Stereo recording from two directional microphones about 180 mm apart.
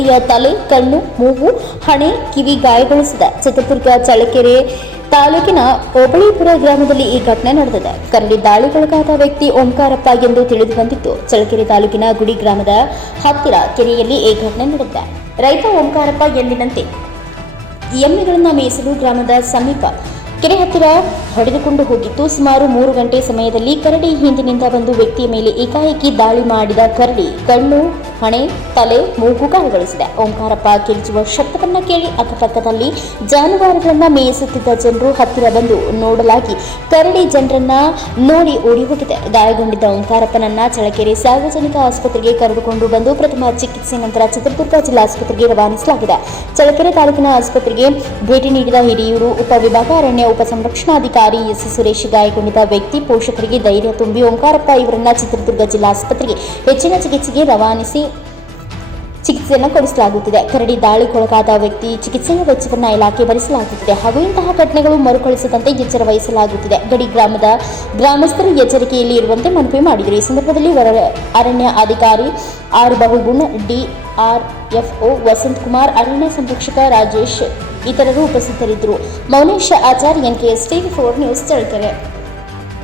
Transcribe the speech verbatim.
ತಲೆ, ಕಣ್ಣು, ಮೂಗು, ಹಣೆ, ಕಿವಿ ಗಾಯಗೊಳಿಸಿದ ಚಿತ್ರದುರ್ಗ ಚಳ್ಳಕೆರೆ ತಾಲೂಕಿನ ಓಬಳೀಪುರ ಗ್ರಾಮದಲ್ಲಿ ಈ ಘಟನೆ ನಡೆದಿದೆ. ಕರಡಿ ದಾಳಿಗೊಳಗಾದ ವ್ಯಕ್ತಿ ಓಂಕಾರಪ್ಪ ಎಂದು ತಿಳಿದು ಬಂದಿತ್ತು. ಚಳ್ಳಕೆರೆ ತಾಲೂಕಿನ ಗುಡಿ ಗ್ರಾಮದ ಹತ್ತಿರ ಕೆರೆಯಲ್ಲಿ ಈ ಘಟನೆ ನಡೆದಿದೆ. ರೈತ ಓಂಕಾರಪ್ಪ ಎಂದಿನಂತೆ ಎಮ್ಮೆಗಳನ್ನು ಮೇಯಿಸಲು ಗ್ರಾಮದ ಸಮೀಪ ಕೆರೆ ಹತ್ತಿರ ಹೊಡೆದುಕೊಂಡು ಹೋಗಿತ್ತು. ಸುಮಾರು ಮೂರು ಗಂಟೆ ಸಮಯದಲ್ಲಿ ಕರಡಿ ಹಿಂದಿನಿಂದ ಬಂದು ವ್ಯಕ್ತಿಯ ಮೇಲೆ ಏಕಾಏಕಿ ದಾಳಿ ಮಾಡಿದ ಕರಡಿ ಕಣ್ಣು, ಹಣೆ, ತಲೆ, ಮೂಗು ಗಾಯಗೊಳಿಸಿದೆ. ಓಂಕಾರಪ್ಪ ಕಿರುಚುವ ಶಬ್ದವನ್ನ ಕೇಳಿ ಅಕ್ಕಪಕ್ಕದಲ್ಲಿ ಜಾನುವಾರುಗಳನ್ನ ಮೇಯಿಸುತ್ತಿದ್ದ ಜನರು ಹತ್ತಿರ ಬಂದು ನೋಡಲಾಗಿ ಕರಡಿ ಜನರನ್ನ ನೋಡಿ ಓಡಿ ಹೋಗಿದೆ. ಗಾಯಗೊಂಡಿದ್ದ ಓಂಕಾರಪ್ಪನನ್ನ ಚಳ್ಳಕೆರೆ ಸಾರ್ವಜನಿಕ ಆಸ್ಪತ್ರೆಗೆ ಕರೆದುಕೊಂಡು ಬಂದು ಪ್ರಥಮ ಚಿಕಿತ್ಸೆ ನಂತರ ಚಿತ್ರದುರ್ಗ ಜಿಲ್ಲಾಸ್ಪತ್ರೆಗೆ ರವಾನಿಸಲಾಗಿದೆ. ಚಳ್ಳಕೆರೆ ತಾಲೂಕಿನ ಆಸ್ಪತ್ರೆಗೆ ಭೇಟಿ ನೀಡಿದ ಹಿರಿಯೂರು ಉಪವಿಭಾಗ ಅರಣ್ಯ ಉಪ ಸಂರಕ್ಷಣಾಧಿಕಾರಿ ಎಸ್ ಸುರೇಶ್ ಗಾಯಗೊಂಡಿದ್ದ ವ್ಯಕ್ತಿ ಪೋಷಕರಿಗೆ ಧೈರ್ಯ ತುಂಬಿ ಓಂಕಾರಪ್ಪ ಇವರನ್ನ ಚಿತ್ರದುರ್ಗ ಜಿಲ್ಲಾಸ್ಪತ್ರೆಗೆ ಹೆಚ್ಚಿನ ಚಿಕಿತ್ಸೆಗೆ ರವಾನಿಸಿ ಚಿಕಿತ್ಸೆಯನ್ನು ಕೊಡಿಸಲಾಗುತ್ತಿದೆ. ಕರಡಿ ದಾಳಿಗೊಳಗಾದ ವ್ಯಕ್ತಿ ಚಿಕಿತ್ಸೆಯ ವೆಚ್ಚವನ್ನು ಇಲಾಖೆ ಭರಿಸಲಾಗುತ್ತಿದೆ ಹಾಗೂ ಇಂತಹ ಘಟನೆಗಳು ಮರುಕಳಿಸದಂತೆ ಎಚ್ಚರ ವಹಿಸಲಾಗುತ್ತಿದೆ. ಗಡಿ ಗ್ರಾಮದ ಗ್ರಾಮಸ್ಥರು ಎಚ್ಚರಿಕೆಯಲ್ಲಿ ಇರುವಂತೆ ಮನವಿ ಮಾಡಿದರು. ಈ ಸಂದರ್ಭದಲ್ಲಿ ಅರಣ್ಯ ಅಧಿಕಾರಿ ಆರ್ ಬಹುಗುಣ್, ಡಿಆರ್ಎಫ್ಒ ವಸಂತ್ ಕುಮಾರ್, ಅರಣ್ಯ ಸಂರಕ್ಷಕ ರಾಜೇಶ್ ಇತರರು ಉಪಸ್ಥಿತರಿದ್ದರು. Mounesh Achar, N K S TV four news, Challakere.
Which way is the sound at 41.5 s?
25° left (ahead or behind).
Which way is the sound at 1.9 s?
25° left (ahead or behind).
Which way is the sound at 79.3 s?
20° left (ahead or behind).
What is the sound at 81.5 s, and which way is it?
A woman's voice, 35° left (ahead or behind).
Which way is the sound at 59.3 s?
20° left (ahead or behind).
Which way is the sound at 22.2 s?
25° left (ahead or behind).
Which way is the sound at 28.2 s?
25° left (ahead or behind).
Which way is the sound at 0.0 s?
30° left (ahead or behind).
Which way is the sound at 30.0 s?
25° left (ahead or behind).